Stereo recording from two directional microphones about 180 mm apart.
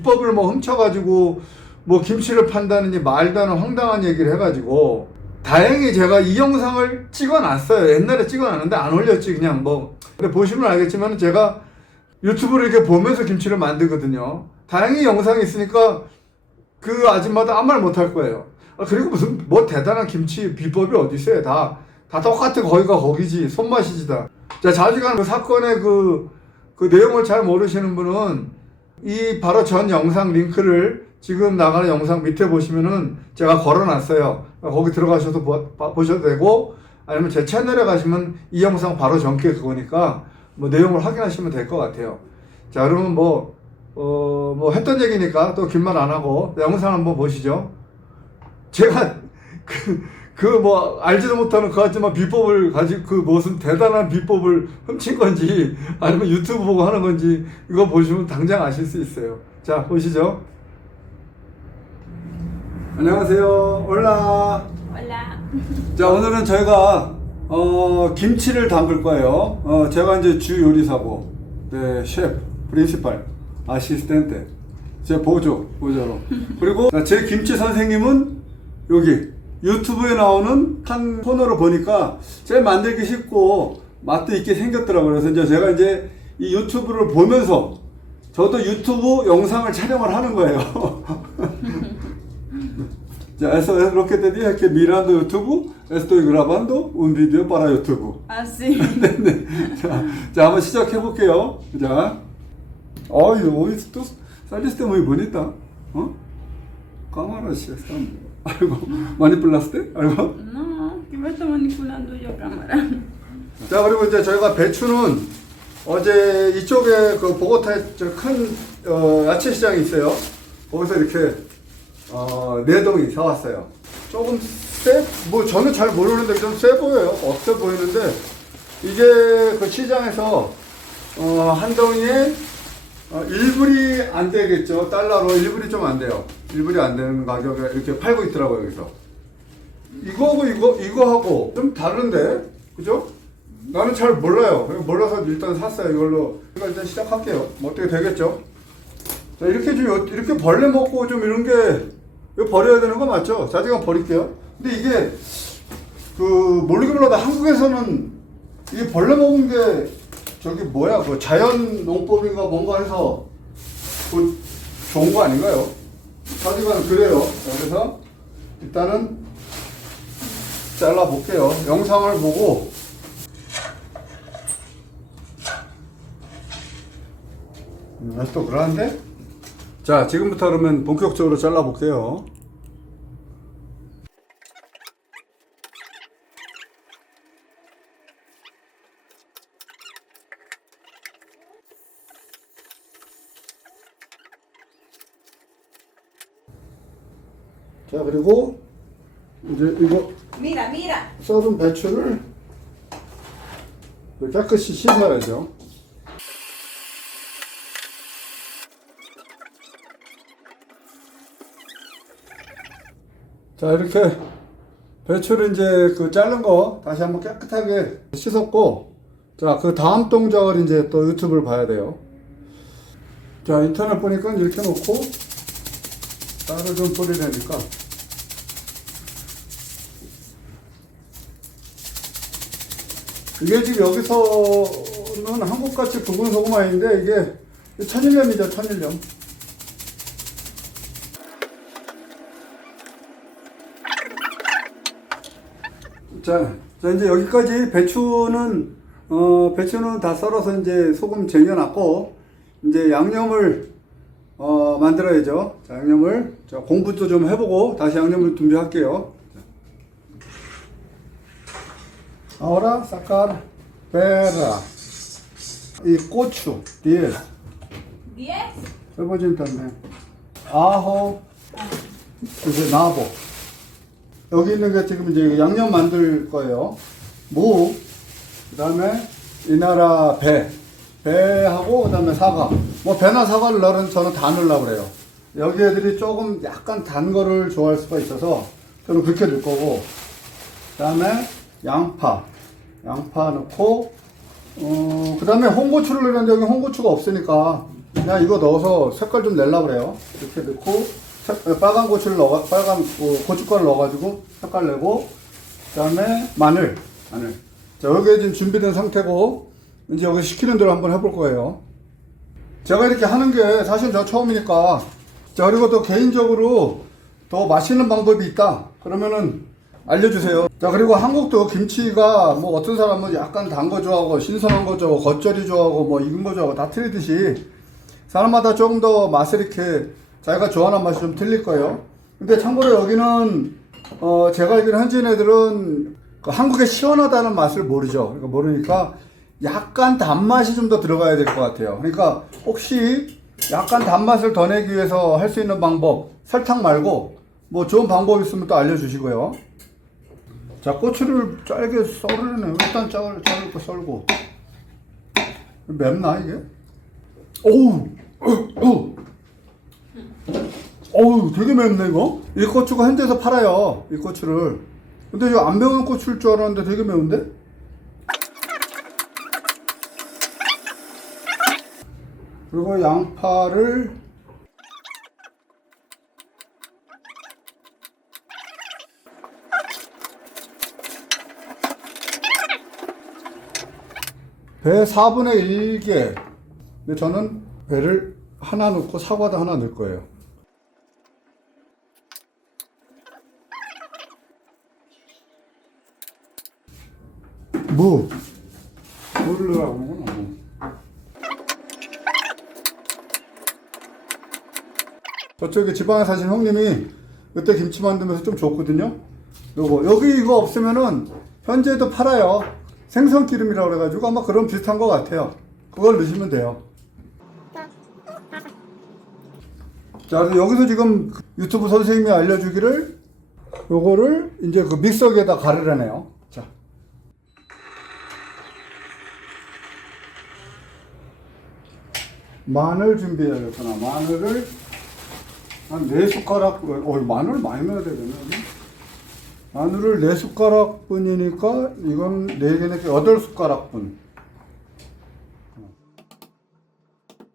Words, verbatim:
법을 뭐 훔쳐가지고 뭐 김치를 판다느니 말도 안 하는 황당한 얘기를 해가지고, 다행히 제가 이 영상을 찍어놨어요. 옛날에 찍어놨는데 안 올렸지 그냥 뭐. 근데 보시면 알겠지만 제가 유튜브를 이렇게 보면서 김치를 만들거든요. 다행히 영상이 있으니까 그 아줌마도 아무 말 못할 거예요. 아, 그리고 무슨 뭐 대단한 김치 비법이 어디 있어요. 다, 다 똑같은 거기가 거기지. 손맛이지 다. 자, 자주간 그 사건의 그, 그 내용을 잘 모르시는 분은 이 바로 전 영상 링크를 지금 나가는 영상 밑에 보시면은 제가 걸어놨어요. 거기 들어가셔서 보, 보셔도 되고, 아니면 제 채널에 가시면 이 영상 바로 전께 그거니까 뭐 내용을 확인하시면 될 것 같아요. 자, 그러면 뭐, 어, 뭐 했던 얘기니까 또 긴 말 안 하고 영상 한번 보시죠. 제가 그, 그 뭐 알지도 못하는 그 아줌마 비법을 가지고 그 무슨 대단한 비법을 훔친 건지 아니면 유튜브 보고 하는 건지 이거 보시면 당장 아실 수 있어요. 자, 보시죠. 안녕하세요. 올라. 올라. 자, 오늘은 저희가 어, 김치를 담글 거예요. 어, 제가 이제 주 요리사고, 네, 셰프, 프린시팔, 아시스텐트, 제 보조, 보조로. 그리고 제 김치 선생님은 여기 유튜브에 나오는 한 코너로 보니까 제일 만들기 쉽고 맛도 있게 생겼더라고요. 그래서 이제 제가 이제 이 유튜브를 보면서 저도 유튜브 영상을 촬영을 하는 거예요. Ya, eso es lo que te dije, que mirando YouTube estoy grabando un video para YouTube. Ah, sí. 네, 네. 자, 자, 한번 시작해 볼게요. 자, ay, hoy tú saliste muy bonita, ¿no? Cámara, sí, está. ¿Algo manipulaste? ¿Algo? No, que me está manipulando yo cámara. 자, 그리고 이제 저희가 배추는 어제 이쪽에 그 보고타에 큰 어, 야채 시장이 있어요. 거기서 이렇게 어, 네 동이 사왔어요. 조금 세, 뭐 저는 잘 모르는데 좀 세 보여요. 없어 보이는데 이게 그 시장에서 어, 한 동이에 어, 일 불이 안 되겠죠. 달러로 일 불이 좀 안 돼요. 일 불이 안 되는 가격에 이렇게 팔고 있더라고요. 여기서 이거하고 이거 이거하고 좀 다른데, 그죠? 나는 잘 몰라요. 몰라서 일단 샀어요. 이걸로. 그러니까 일단 시작할게요. 뭐 어떻게 되겠죠? 자, 이렇게 좀 이렇게 벌레 먹고 좀 이런 게 이거 버려야 되는 거 맞죠? 자, 제가 버릴게요. 근데 이게 그 모르긴 몰라도 한국에서는 이게 벌레 먹은 게 저기 뭐야, 그 자연 농법인가 뭔가 해서 그 좋은 거 아닌가요? 하지만 그래요. 그래서 일단은 잘라 볼게요. 영상을 보고. 음, 또 그러는데? 자, 지금부터 그러면 본격적으로 잘라 볼게요. 자, 그리고 이제 이거 미라 미라 썰은 배추를 깨끗이 씻어야죠. 자, 이렇게 배추를 이제 그 자른 거 다시 한번 깨끗하게 씻었고, 자, 그 다음 동작을 이제 또 유튜브를 봐야 돼요. 자, 인터넷 보니까 이렇게 놓고 따로 좀 뿌리려니까 이게 지금 여기서는 한국같이 붉은 소금 아닌데 이게 천일염이죠, 천일염. 자, 자 이제 여기까지 배추는 어 배추는 다 썰어서 이제 소금 쟁여놨고 이제 양념을 어 만들어야죠. 자, 양념을 자, 공부도 좀 해보고 다시 양념을 준비할게요. Ahora sacar pera y 고추 diez. diez? 해보진 않네. 아호, 이제 나보. 여기 있는 게 지금 이제 양념 만들 거예요. 무, 그 다음에 이 나라 배, 배하고 그 다음에 사과. 뭐 배나 사과를 넣으면 저는 다 넣으려고 그래요. 여기 애들이 조금 약간 단 거를 좋아할 수가 있어서 저는 그렇게 넣을 거고, 그 다음에 양파, 양파 넣고, 어, 그 다음에 홍고추를 넣었는데 여기 홍고추가 없으니까 그냥 이거 넣어서 색깔 좀 내려고 그래요. 이렇게 넣고, 빨간 고추를 넣어, 빨간 고춧가루 넣어가지고 색깔 내고, 그 다음에 마늘, 마늘. 자, 여기에 지금 준비된 상태고, 이제 여기 시키는 대로 한번 해볼 거예요. 제가 이렇게 하는 게 사실 저 처음이니까. 자, 그리고 또 개인적으로 더 맛있는 방법이 있다. 그러면은 알려주세요. 자, 그리고 한국도 김치가 뭐 어떤 사람은 약간 단 거 좋아하고, 신선한 거 좋아하고, 겉절이 좋아하고, 뭐 익은 거 좋아하고 다 틀리듯이 사람마다 조금 더 맛을 이렇게 자기가 좋아하는 맛이 좀 틀릴 거예요. 근데 참고로 여기는 어 제가 알기로 현지인 애들은 그 한국의 시원하다는 맛을 모르죠. 그러니까 모르니까 약간 단맛이 좀 더 들어가야 될 것 같아요. 그러니까 혹시 약간 단맛을 더 내기 위해서 할 수 있는 방법, 설탕 말고 뭐 좋은 방법 있으면 또 알려주시고요. 자, 고추를 짧게 썰으네요. 일단 자를, 자르고 썰고. 맵나 이게? 오우! 어우! 어우, 되게 맵네 이거. 이 고추가 현지에서 팔아요, 이 고추를. 근데 이거 안 매운 고추일 줄 알았는데 되게 매운데? 그리고 양파를 배 사분의 일 개. 근데 저는 배를 하나 넣고 사과도 하나 넣을 거예요. 무. 무를 넣으라고 하는구나, 무. 저쪽에 지방에 사신 형님이 그때 김치 만들면서 좀 줬거든요. 요거. 여기 이거 없으면은 현지에도 팔아요. 생선기름이라고 그래가지고 아마 그런 비슷한 것 같아요. 그걸 넣으시면 돼요. 자, 그래서 여기서 지금 유튜브 선생님이 알려주기를 요거를 이제 그 믹서기에다 가르라네요. 자. 마늘 준비해야겠구나. 마늘을 한 네 숟가락, 어, 마늘 많이 넣어야 되겠네. 마늘을 네 숟가락 분이니까 이건 네 개니까 여덟 숟가락 분.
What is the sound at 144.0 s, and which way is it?
Speech, 5° right (ahead or behind).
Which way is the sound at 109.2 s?
5° right (ahead or behind).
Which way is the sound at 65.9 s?
Centre (ahead or behind).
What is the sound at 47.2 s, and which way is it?
A man's voice, centre (ahead or behind).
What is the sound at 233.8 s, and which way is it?
Speech, 15° right (ahead or behind).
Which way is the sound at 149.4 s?
Centre (ahead or behind).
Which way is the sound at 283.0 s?
25° right (ahead or behind).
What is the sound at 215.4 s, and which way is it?
Speech, 20° right (ahead or behind).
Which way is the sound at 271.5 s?
10° right (ahead or behind).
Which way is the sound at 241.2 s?
Centre (ahead or behind).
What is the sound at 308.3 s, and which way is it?
Speech, 30° right (ahead or behind).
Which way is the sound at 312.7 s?
15° right (ahead or behind).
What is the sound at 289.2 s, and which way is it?
Speech, 10° right (ahead or behind).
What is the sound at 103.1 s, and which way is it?
Speech, 15° right (ahead or behind).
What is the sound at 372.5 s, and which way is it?
A man's voice, 15° right (ahead or behind).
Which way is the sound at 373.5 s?
35° right (ahead or behind).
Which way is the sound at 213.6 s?
25° right (ahead or behind).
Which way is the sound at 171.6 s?
Centre (ahead or behind).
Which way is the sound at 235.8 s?
15° right (ahead or behind).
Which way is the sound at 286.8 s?
35° right (ahead or behind).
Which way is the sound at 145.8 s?
10° right (ahead or behind).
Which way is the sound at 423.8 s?
30° right (ahead or behind).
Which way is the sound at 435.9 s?
5° right (ahead or behind).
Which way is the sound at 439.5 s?
15° right (ahead or behind).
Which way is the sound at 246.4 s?
15° right (ahead or behind).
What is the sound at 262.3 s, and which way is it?
Speech, 15° right (ahead or behind).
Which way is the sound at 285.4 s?
10° right (ahead or behind).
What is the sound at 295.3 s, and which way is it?
Speech, 15° right (ahead or behind).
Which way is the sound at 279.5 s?
20° right (ahead or behind).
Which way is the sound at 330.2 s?
15° right (ahead or behind).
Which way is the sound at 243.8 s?
5° right (ahead or behind).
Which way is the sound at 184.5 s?
Centre (ahead or behind).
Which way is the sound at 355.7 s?
15° right (ahead or behind).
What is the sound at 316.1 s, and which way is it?
Speech, 35° right (ahead or behind).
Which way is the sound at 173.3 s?
15° left (ahead or behind).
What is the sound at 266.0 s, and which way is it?
Speech, centre (ahead or behind).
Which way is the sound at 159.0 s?
5° left (ahead or behind).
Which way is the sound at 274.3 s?
15° right (ahead or behind).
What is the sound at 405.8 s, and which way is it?
A man's voice, 20° right (ahead or behind).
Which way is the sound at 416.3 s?
30° right (ahead or behind).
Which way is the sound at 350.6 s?
10° right (ahead or behind).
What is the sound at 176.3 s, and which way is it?
Drawer open or close, 15° left (ahead or behind).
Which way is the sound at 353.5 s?
15° right (ahead or behind).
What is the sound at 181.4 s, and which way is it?
Speech, 15° right (ahead or behind).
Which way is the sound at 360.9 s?
15° right (ahead or behind).